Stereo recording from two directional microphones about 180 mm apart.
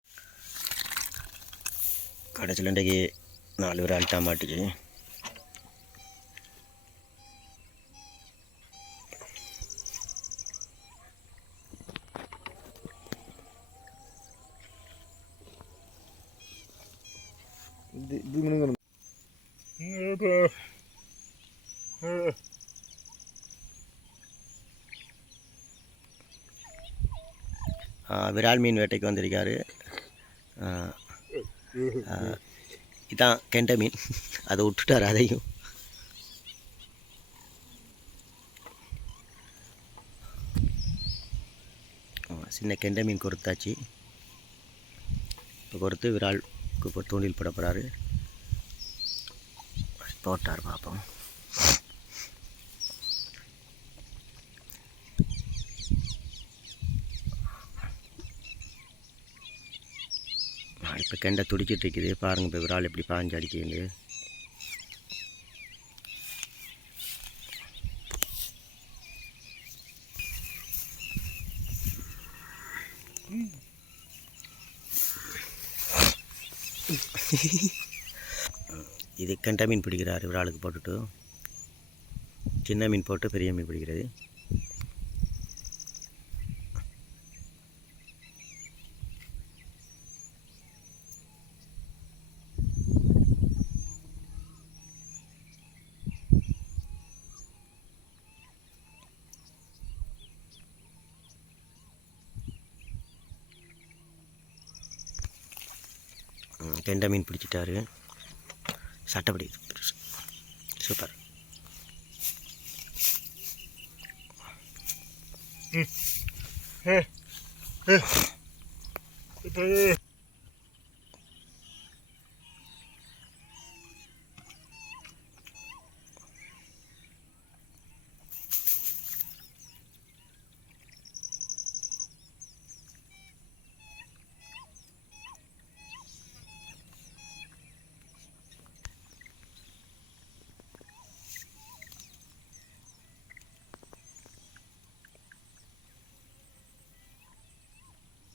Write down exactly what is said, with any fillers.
కడచలంటకి నాలుగు రాళ్ళు టమాటాకి விரால் மீன் வேட்டைக்கு வந்திருக்காரு. இதான் கெண்டை மீன், அதை விட்டுட்டார். அதையும் சின்ன கெண்டை மீன் கொறுத்தாச்சு. இப்போ கொறுத்து விராலுக்கு இப்போ தூண்டில் போட போகிறாரு. போட்டார் பார்ப்போம். இப்போ கெண்டை துடிச்சிட்டு இருக்குது பாருங்கள். இப்போ விரால் எப்படி பாஞ்சு அடிக்குது. இது கெண்டை மீன் பிடிக்கிறாரு விராலுக்கு போட்டுட்டு. சின்ன மீன் போட்டு பெரிய மீன் பிடிக்கிறது. கெண்டை மீன் பிடிச்சிட்டாரு. சட்டப்படி சூப்பர்.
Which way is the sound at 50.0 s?
Centre (ahead or behind).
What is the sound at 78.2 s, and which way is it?
Wild animals, 5° right (ahead or behind).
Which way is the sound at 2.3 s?
5° left (ahead or behind).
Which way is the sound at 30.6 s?
5° right (ahead or behind).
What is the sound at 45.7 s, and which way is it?
Speech, 5° right (ahead or behind).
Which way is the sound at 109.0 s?
10° right (ahead or behind).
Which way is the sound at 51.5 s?
25° right (ahead or behind).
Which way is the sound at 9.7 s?
70° right (ahead or behind).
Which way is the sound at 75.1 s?
5° right (ahead or behind).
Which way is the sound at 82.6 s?
Centre (ahead or behind).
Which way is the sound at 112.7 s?
45° right (ahead or behind).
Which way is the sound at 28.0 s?
10° right (ahead or behind).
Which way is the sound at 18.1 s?
35° left (ahead or behind).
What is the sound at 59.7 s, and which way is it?
Chirp, 55° right (ahead or behind).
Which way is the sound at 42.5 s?
Centre (ahead or behind).